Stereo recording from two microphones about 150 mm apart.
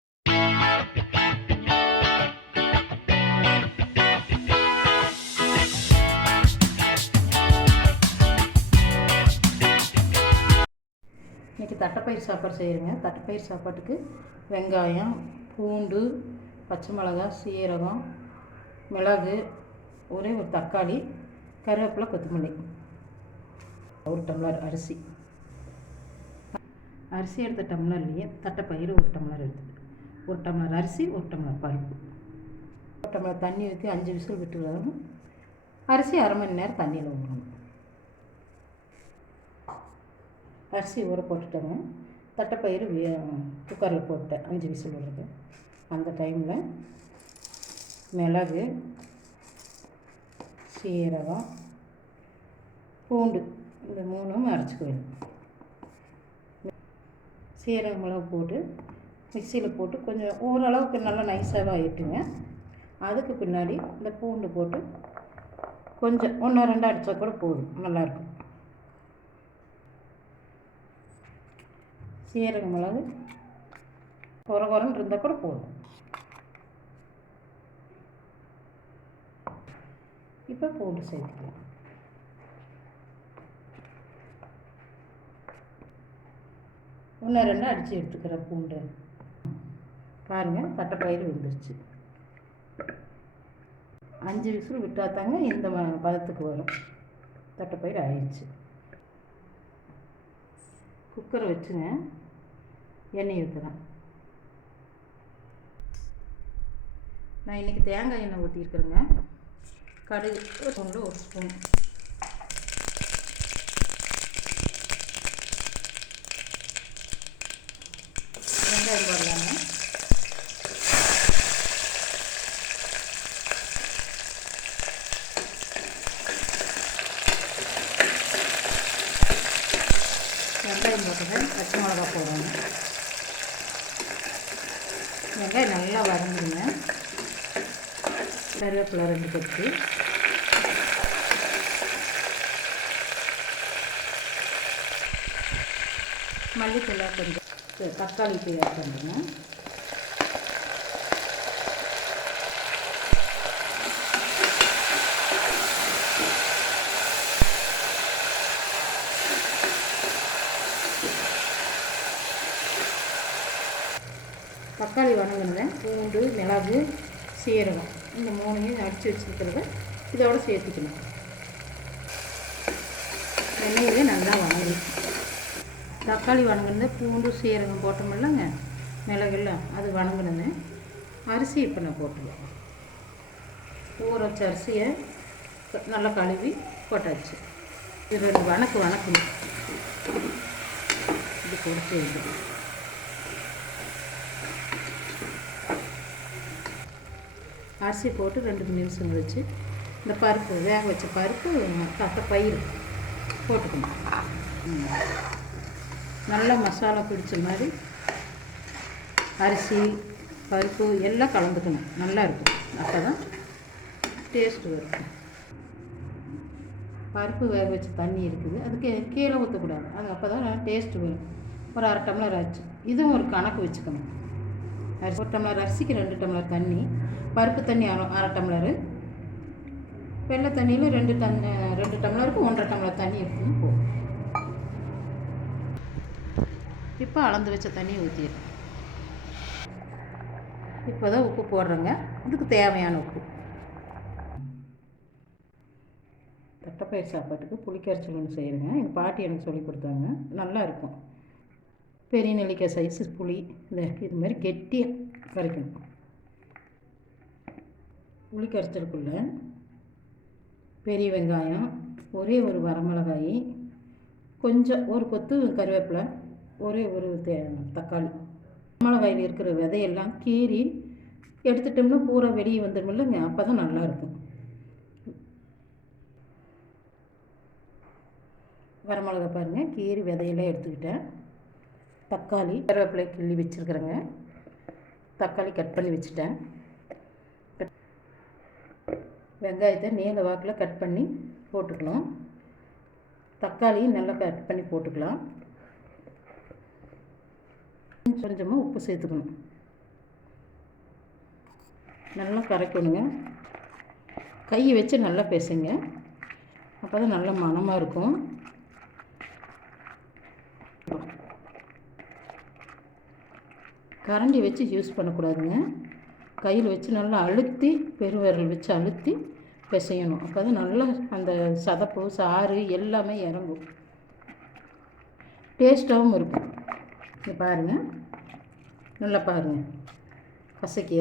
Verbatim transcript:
இன்றைக்கி தட்டைப்பயிர் சாப்பாடு செய்கிறேங்க. தட்டைப்பயிர் சாப்பாட்டுக்கு வெங்காயம், பூண்டு, பச்சை மிளகாய், சீரகம், மிளகு, ஒரே ஒரு தக்காளி, கருவேப்பிலை, கொத்தமல்லி, ஒரு டம்ளர் அரிசி. அரிசி எடுத்த டம்ளர்லேயே தட்டைப்பயிறு ஒரு டம்ளர் எடுத்து, ஒரு டம்ளர் அரிசி, ஒரு டம்ளர் பருப்பு, ஒரு டம்ளர் தண்ணி ஊற்றி அஞ்சு விசில் விட்டு வரணும். அரிசி அரை மணி நேரம் தண்ணியில் ஊறணும். அரிசி ஊற போட்டுட்டேங்க. தட்டைப்பயிறு குக்கரில் போட்டேன் அஞ்சு விசில் விடுறது. அந்த டைமில் மிளகு, சீரகம், பூண்டு இந்த மூணும் அரைச்சிக்குவேன். சீரகம் மிளகு போட்டு மிக்சியில் போட்டு கொஞ்சம் ஓரளவுக்கு நல்லா நைஸாக ஆகிட்டுங்க. அதுக்கு பின்னாடி இந்த பூண்டு போட்டு கொஞ்சம் ஒன்று ரெண்டு அடித்தா கூட போதும், நல்லாயிருக்கும். சீரக மிளகு குறை குறைன்னு இருந்தால் கூட போதும். இப்போ பூண்டு சேர்த்துக்கலாம். ஒன்று ரெண்டு அடித்து எடுத்துக்கிறேன் பூண்டு. பாருங்கள், தட்டைப்பயிறு வெந்துருச்சு. அஞ்சு விசில் விட்டால் தாங்க இந்த பதத்துக்கு வரும். தட்டைப்பயிறு ஆயிடுச்சு. குக்கரை வச்சுங்க, எண்ணெய் ஊற்றுறேன். நான் இன்றைக்கி தேங்காய் எண்ணெய் ஊற்றிருக்கிறேங்க. கடுகு கொண்டு ஒரு ஸ்பூன், வெங்காயம் போடலாங்க. வெங்காயம் போட்டுட்டு பச்சை மிளகா போடணும். வெங்காயம் நல்லா வதங்கிடுங்க. கருவேப்பிலை ரெண்டு கொத்து, மல்லித்தூளை கொஞ்சம், தக்காளி ஆட் பண்ணுங்க. தக்காளி வதங்கினதை பூண்டு, மிளகு, சீரகம் இந்த மூணையும் அடித்து வச்சுருக்கிறத இதோடு சேர்த்துக்கணும். எண்ணெயிலே நல்லா வதங்கணும். தக்காளி வதங்கினது பூண்டு, சீரகம் போட்டோமில்லங்க, மிளகுலாம் அது வதங்கினது. அரிசி இப்போ நான் போட்டுருவேன். ஊற வச்ச அரிசியை நல்லா கழுவி போட்டாச்சு. இது ரெண்டு வணக்கு வணக்கணும். இது பொடிச்சு எடுக்கணும். அரிசி போட்டு ரெண்டு நிமிஷம் கழிச்சு இந்த பருப்பு வேக வச்ச பருப்பு தட்டை பயிர் போட்டுக்கணும். நல்லா மசாலா பிடிச்ச மாதிரி அரிசி பருப்பு எல்லாம் கலந்துக்கணும். நல்லா இருக்கும், அப்போ தான் டேஸ்ட்டு வரும். பருப்பு வேக வச்ச தண்ணி இருக்குது, அதுக்கு கீழே ஊற்றக்கூடாது, அது அப்போ தான் டேஸ்ட்டு வரும். ஒரு அரை டம்ளர் அரிசி, இதுவும் ஒரு கணக்கு வச்சுக்கணும். அரிசி ஒரு டம்ளர் அரிசிக்கு ரெண்டு டம்ளர் தண்ணி, பருப்பு தண்ணி அரை அரை டம்ளரு, வெள்ளை தண்ணியில் ரெண்டு டம் ரெண்டு டம்ளருக்கு ஒன்றரை டம்ளர் தண்ணி எப்படின்னு போகும். இப்போ அளந்து வச்ச தண்ணியை ஊற்றிடுறேன். இப்போ தான் உப்பு போடுறேங்க, இதுக்கு தேவையான உப்பு. தட்டைப்பயிர் சாப்பாட்டுக்கு புளிக்கரைச்சல் ஒன்று செய்கிறேங்க. எங்கள் பாட்டி எனக்கு சொல்லி கொடுத்தாங்க, நல்லா இருக்கும். பெரிய நெல்லிக்காய் சைஸு புளி இந்த இது மாதிரி கெட்டியாக கரைக்கணும். புளி கரைச்சலுக்குள்ளே பெரிய வெங்காயம், ஒரே ஒரு வரமிளகாய், கொஞ்சம் ஒரு கொத்து கருவேப்பிலை, ஒரே ஒரு தே தக்காளி. மிளகாயில் இருக்கிற விதையெல்லாம் கீறி எடுத்துட்டோம்னா பூரா வெளியே வந்துடும் இல்லைங்க, அப்போ தான் நல்லாயிருக்கும். வரமிளகா பாருங்கள், கீரி விதையெல்லாம் எடுத்துக்கிட்டேன். தக்காளி கருவேப்பிலை கிள்ளி வச்சுருக்குறேங்க. தக்காளி கட் பண்ணி வச்சுட்டேன். வெங்காயத்தை நீல வாக்கில் கட் பண்ணி போட்டுக்கலாம். தக்காளி நல்லா கட் பண்ணி போட்டுக்கலாம். கொஞ்சமாக உப்பு சேர்த்துக்கணும். நல்லா கரைக்கணுங்க. கையை வச்சு நல்லா பேசுங்க, அப்போ தான் நல்ல மணமாக இருக்கும். கரண்டி வச்சு யூஸ் பண்ணக்கூடாதுங்க, கையில் வச்சு நல்லா அழுத்தி பெருவிரல் வச்சு அழுத்தி பிசையணும். அப்போ தான் நல்லா அந்த சதப்பு சாறு எல்லாமே இறங்கும், டேஸ்ட்டாகவும் இருக்கும். இங்கே பாருங்கள், நல்லா பாருங்கள், கசக்கி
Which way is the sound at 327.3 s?
90° left.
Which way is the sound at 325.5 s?
75° left (ahead or behind).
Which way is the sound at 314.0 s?
75° left (ahead or behind).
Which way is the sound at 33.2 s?
80° left.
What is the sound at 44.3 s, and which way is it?
A woman's voice, 45° right (ahead or behind).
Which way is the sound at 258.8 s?
90° left.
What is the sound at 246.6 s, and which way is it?
Speech, 90° left.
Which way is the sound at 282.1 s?
60° left (ahead or behind).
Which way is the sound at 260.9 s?
90° left.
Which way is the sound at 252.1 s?
90° left.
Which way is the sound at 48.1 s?
45° right (ahead or behind).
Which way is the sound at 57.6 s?
45° right (ahead or behind).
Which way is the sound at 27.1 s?
50° left (ahead or behind).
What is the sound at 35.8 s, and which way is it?
Speech, 85° left.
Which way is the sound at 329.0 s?
65° left (ahead or behind).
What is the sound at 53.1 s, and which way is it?
A woman's voice, 45° right (ahead or behind).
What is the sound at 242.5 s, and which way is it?
Speech, 90° left.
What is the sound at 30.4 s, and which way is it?
A woman's voice, 50° left (ahead or behind).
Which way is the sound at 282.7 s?
90° left.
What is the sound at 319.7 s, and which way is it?
A woman's voice, 75° left (ahead or behind).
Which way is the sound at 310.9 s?
Centre (ahead or behind).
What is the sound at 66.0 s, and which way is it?
A woman's voice, 45° right (ahead or behind).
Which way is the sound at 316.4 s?
75° left (ahead or behind).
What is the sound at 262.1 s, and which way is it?
A woman's voice, 90° left.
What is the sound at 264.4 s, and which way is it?
A woman's voice, 90° left.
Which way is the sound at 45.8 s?
40° right (ahead or behind).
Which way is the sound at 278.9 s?
80° left.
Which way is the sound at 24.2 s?
80° left.